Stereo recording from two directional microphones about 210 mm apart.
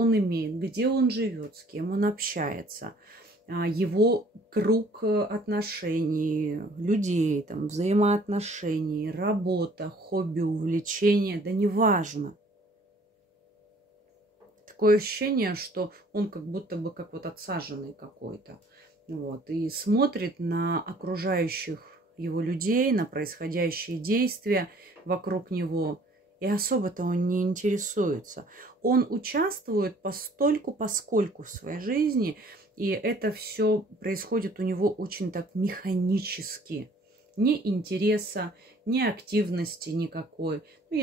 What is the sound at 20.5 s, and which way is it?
Speech, 45° right (ahead or behind).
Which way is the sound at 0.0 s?
50° right (ahead or behind).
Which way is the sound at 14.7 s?
45° right (ahead or behind).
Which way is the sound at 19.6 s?
45° right (ahead or behind).